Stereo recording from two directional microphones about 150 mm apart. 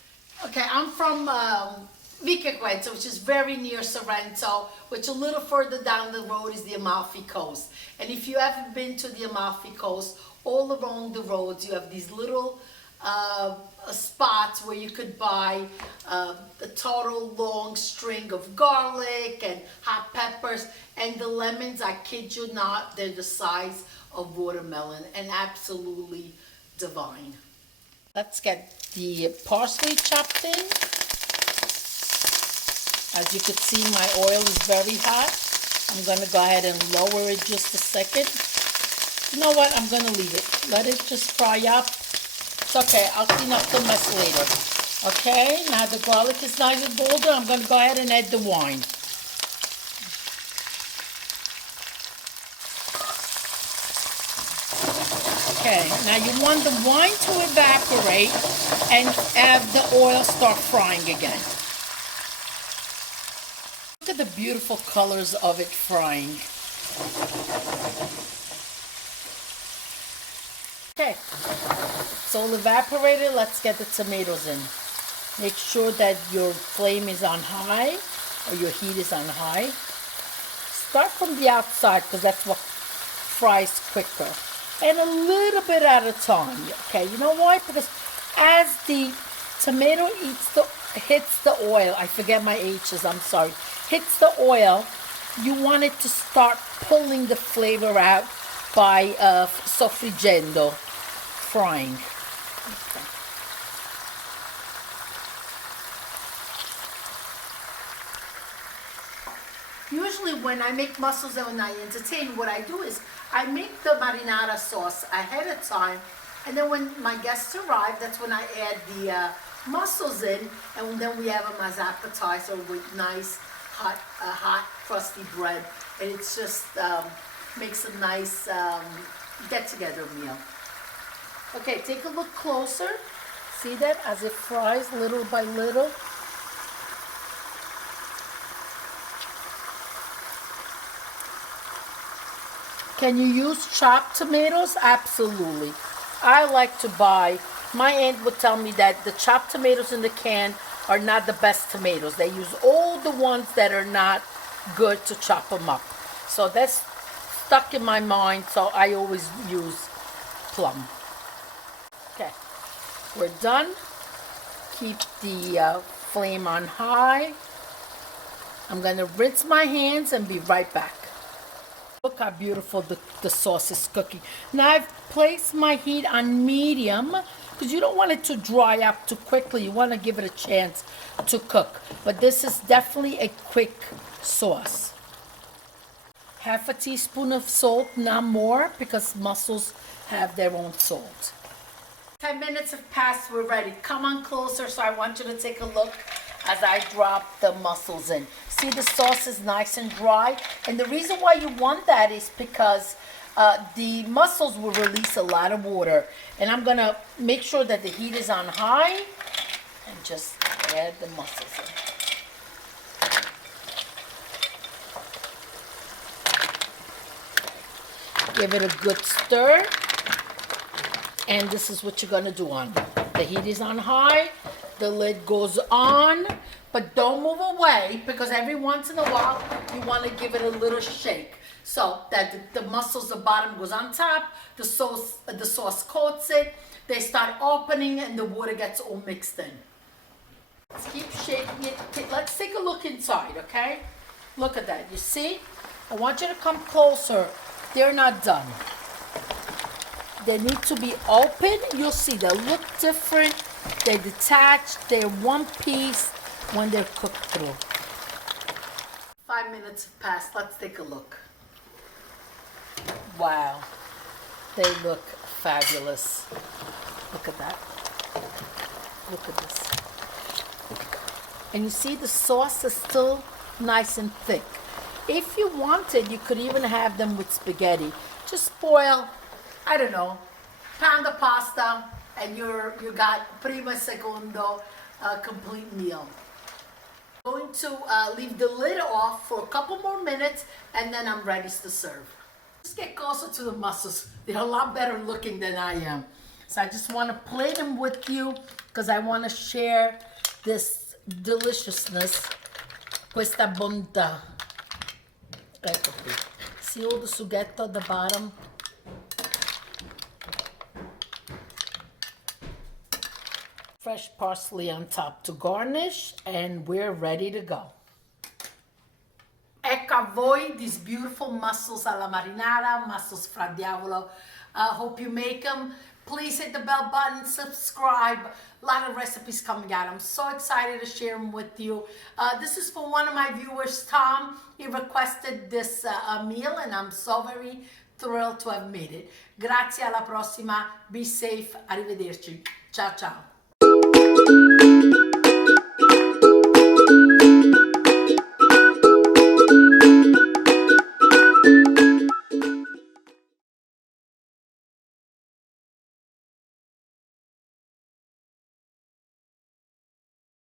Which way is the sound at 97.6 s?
55° right (ahead or behind).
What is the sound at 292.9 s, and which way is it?
A woman's voice, centre (ahead or behind).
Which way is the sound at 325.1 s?
5° right (ahead or behind).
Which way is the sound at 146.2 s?
15° right (ahead or behind).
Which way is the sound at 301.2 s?
30° left (ahead or behind).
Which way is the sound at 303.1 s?
35° left (ahead or behind).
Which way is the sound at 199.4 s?
15° right (ahead or behind).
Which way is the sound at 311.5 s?
20° left (ahead or behind).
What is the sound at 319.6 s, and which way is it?
A woman's voice, 5° left (ahead or behind).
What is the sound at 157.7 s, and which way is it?
Speech, centre (ahead or behind).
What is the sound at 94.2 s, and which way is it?
Speech, 40° right (ahead or behind).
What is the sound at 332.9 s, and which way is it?
A woman's voice, centre (ahead or behind).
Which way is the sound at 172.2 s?
40° right (ahead or behind).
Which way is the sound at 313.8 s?
15° left (ahead or behind).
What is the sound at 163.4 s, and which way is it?
Speech, 10° right (ahead or behind).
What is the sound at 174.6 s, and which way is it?
Speech, 60° right (ahead or behind).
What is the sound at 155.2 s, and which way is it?
Speech, 5° right (ahead or behind).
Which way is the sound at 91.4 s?
50° right (ahead or behind).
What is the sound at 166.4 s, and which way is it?
Speech, 15° right (ahead or behind).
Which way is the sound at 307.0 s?
40° left (ahead or behind).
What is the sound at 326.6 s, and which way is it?
A woman's voice, centre (ahead or behind).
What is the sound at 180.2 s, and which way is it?
Speech, 45° right (ahead or behind).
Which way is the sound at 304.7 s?
20° left (ahead or behind).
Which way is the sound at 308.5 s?
15° left (ahead or behind).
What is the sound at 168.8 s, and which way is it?
Speech, 20° right (ahead or behind).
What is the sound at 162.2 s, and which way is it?
Speech, 10° right (ahead or behind).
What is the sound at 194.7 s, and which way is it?
Speech, 5° right (ahead or behind).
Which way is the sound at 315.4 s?
15° left (ahead or behind).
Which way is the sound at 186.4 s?
40° right (ahead or behind).